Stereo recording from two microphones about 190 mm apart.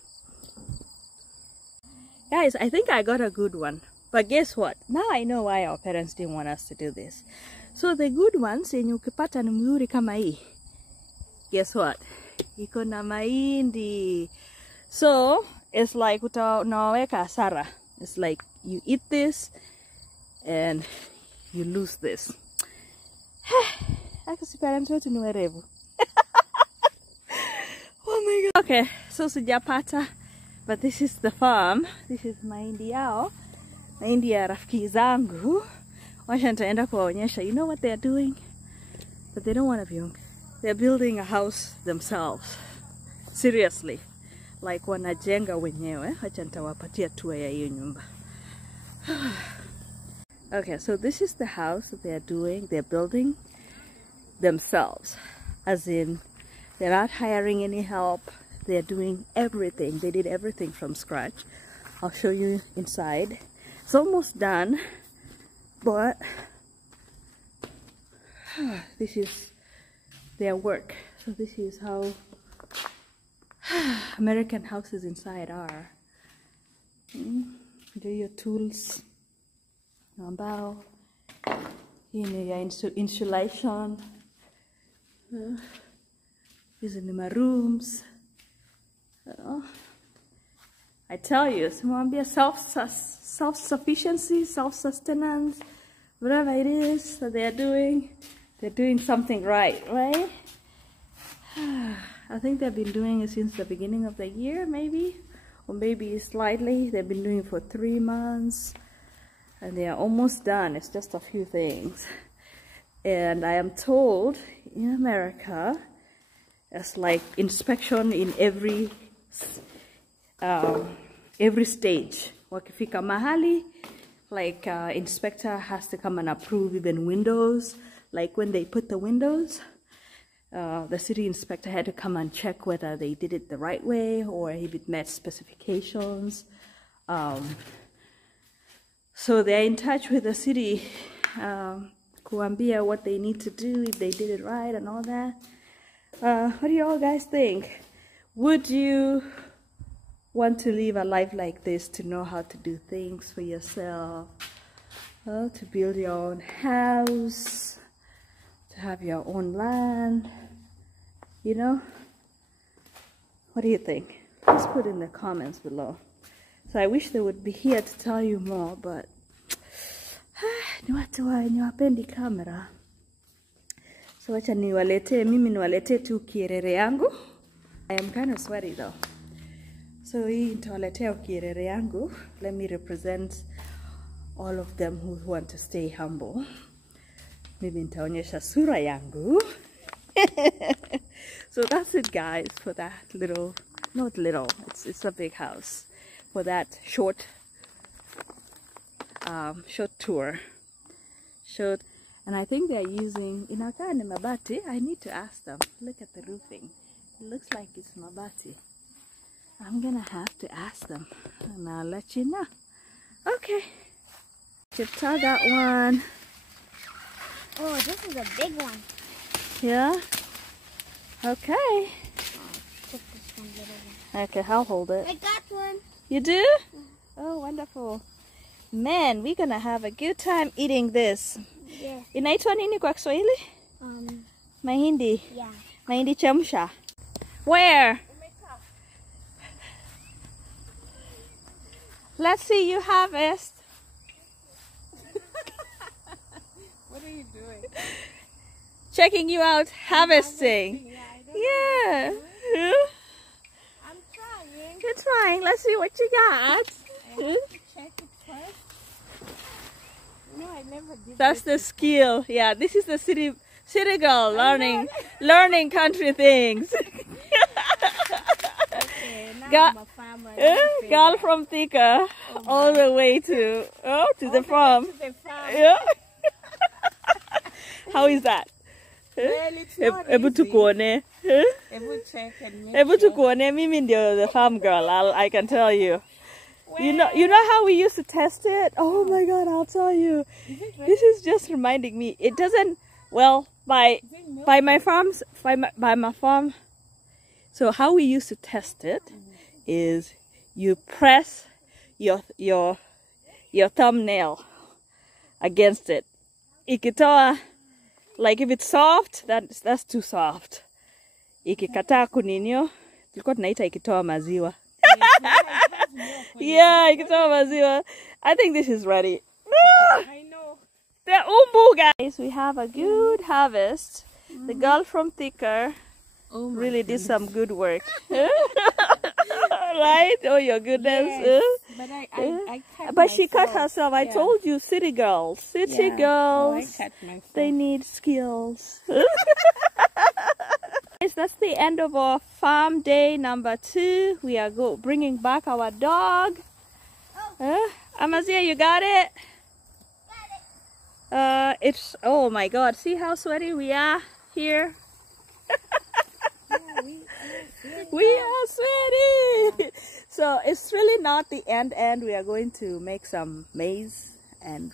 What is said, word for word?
Guys, I think I got a good one. But guess what? Now I know why our parents didn't want us to do this. So the good ones, yenye ukipata ni mzuri kama hii. Guess what? Iko na mahindi. So it's like unaweka hasara. It's like you eat this and you lose this. Ako si parents wetu ni werevu. Oh my god. Okay, so sijapata. But this is the farm. This is mahindi yao. Mahindi ya rafiki zangu. Washa nitaenda kuwaonyesha. You know what they're doing? But they don't want to be. They're building a house themselves. Seriously. Like wanajenga wenyewe. Wacha nitawapatia tour ya hiyo nyumba. Okay, so this is the house that they're doing. They're building themselves. As in, they're not hiring any help. They're doing everything. They did everything from scratch. I'll show you inside. It's almost done, but this is their work. So this is how American houses inside are. Mm. Do your tools. Ambao. Hii ni ya insulation. Uh, these are my rooms. Uh, I tell you, it's going to be a self self-sufficiency, self-sustenance, whatever it is that they're doing, they're doing something right, right? I think they've been doing it since the beginning of the year, maybe, or maybe slightly. They've been doing it for three months, and they are almost done. It's just a few things. And I am told in America, it's like inspection in every um, every stage. Wakifika mahali, like uh, inspector has to come and approve even windows. Like when they put the windows, uh, the city inspector had to come and check whether they did it the right way or if it met specifications. Um, so they're in touch with the city, um, kuambia what they need to do, if they did it right and all that. Uh, what do you all guys think? Would you want to live a life like this, to know how to do things for yourself, uh, to build your own house, to have your own land, you know? What do you think? Please put in the comments below. So I wish they would be here to tell you more, but ni watu wa niwapendi kamera. So wacha niwalete, mimi niwalete tu kierere yangu. I am kind of sweaty though. So hii nitawaletea kierere yangu. Let me represent all of them who want to stay humble. Mimi nitaonyesha sura yangu. So that's it, guys, for that little, not little, it's, it's a big house. For that short, um, short tour. short. And I think they're using, inakaa ni mabati. I need to ask them. Look at the roofing. It looks like it's mabati. I'm gonna have to ask them and I'll let you know. Okay. Chipta got one. Oh, this is a big one. Yeah? Okay. Oh, just this one little one. Okay, I'll hold it. I got one. You do? Mm. Oh, wonderful. Man, we're gonna have a good time eating this. Yeah. Inaitwa nini kwa Kiswahili? Um, mahindi. Yeah. Mahindi chemsha. Where? Let's see you harvest. What are you doing? Checking you out harvesting. Yeah. yeah. I'm trying. You're trying. Let's see what you got. I have to check it first. No, I never did. That's the skill. Yeah, this is the city city girl learning learning country things. Okay, now Ga I'm a farmer. Uh, girl from Thika, oh all the way to oh to all the farm. To the farm. Yeah. How is that? Well, it's not easy. Able to check and make Able to go Mimi the farm girl. I'll, I can tell you. Well, you know, you know how we used to test it. Oh my God! I'll tell you. Is this is just reminding me. It doesn't. Well, by by my farms, by my, by my farm. So how we used to test it is you press your your your thumbnail against it. Ikitoa, like if it's soft, that's that's too soft. Ikikataa kuninyo, tulikuwa tunaita ikitoa maziwa. Yeah, ikitoa maziwa. I think this is ready. I know. The umbu guys, we have a good harvest. Mm-hmm. The girl from Thika oh really goodness. did some good work. Right? Oh your goodness. Yes, but I, I, I cut But she cut herself. I yeah. told you, city girls. City yeah. girls. Oh, I cut myself. They need skills. Guys, that's the end of our farm day number two. We are go bringing back our dog. Oh. Uh, Amazia, you got it? Got it. Uh, it's, oh my God. See how sweaty we are here? We are sweaty. So it's really not the end end. We are going to make some maize and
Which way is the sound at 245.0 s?
15° left (ahead or behind).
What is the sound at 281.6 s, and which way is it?
Speech, 15° left (ahead or behind).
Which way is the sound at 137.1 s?
15° left (ahead or behind).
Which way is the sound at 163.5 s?
15° right (ahead or behind).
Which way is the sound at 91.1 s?
10° left (ahead or behind).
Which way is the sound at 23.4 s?
5° left (ahead or behind).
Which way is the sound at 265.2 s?
Centre (ahead or behind).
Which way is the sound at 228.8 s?
Centre (ahead or behind).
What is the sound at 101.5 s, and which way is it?
A woman's voice, 5° left (ahead or behind).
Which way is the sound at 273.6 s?
10° left (ahead or behind).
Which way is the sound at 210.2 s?
Centre (ahead or behind).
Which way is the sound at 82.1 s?
5° left (ahead or behind).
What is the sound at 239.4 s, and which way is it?
Insect, centre (ahead or behind).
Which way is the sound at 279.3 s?
15° left (ahead or behind).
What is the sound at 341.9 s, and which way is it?
Speech, 5° right (ahead or behind).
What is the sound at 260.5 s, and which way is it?
Speech, centre (ahead or behind).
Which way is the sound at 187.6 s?
Centre (ahead or behind).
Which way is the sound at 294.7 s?
10° right (ahead or behind).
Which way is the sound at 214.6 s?
10° right (ahead or behind).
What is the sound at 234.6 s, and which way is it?
Speech, 5° right (ahead or behind).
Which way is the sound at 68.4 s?
5° right (ahead or behind).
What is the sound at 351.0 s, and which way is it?
Speech, centre (ahead or behind).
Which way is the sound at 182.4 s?
Centre (ahead or behind).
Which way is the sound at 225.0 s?
50° left (ahead or behind).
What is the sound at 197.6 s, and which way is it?
Walk, 15° left (ahead or behind).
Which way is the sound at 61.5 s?
15° right (ahead or behind).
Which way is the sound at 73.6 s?
Centre (ahead or behind).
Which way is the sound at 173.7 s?
15° right (ahead or behind).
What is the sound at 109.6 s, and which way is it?
A woman's voice, 10° right (ahead or behind).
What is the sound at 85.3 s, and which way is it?
Speech, 5° left (ahead or behind).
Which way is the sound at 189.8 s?
5° left (ahead or behind).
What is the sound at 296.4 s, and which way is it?
Speech, centre (ahead or behind).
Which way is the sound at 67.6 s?
25° right (ahead or behind).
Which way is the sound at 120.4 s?
5° left (ahead or behind).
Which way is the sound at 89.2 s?
15° left (ahead or behind).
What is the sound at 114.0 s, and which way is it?
Speech, 10° right (ahead or behind).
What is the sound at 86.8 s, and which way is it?
Speech, 5° left (ahead or behind).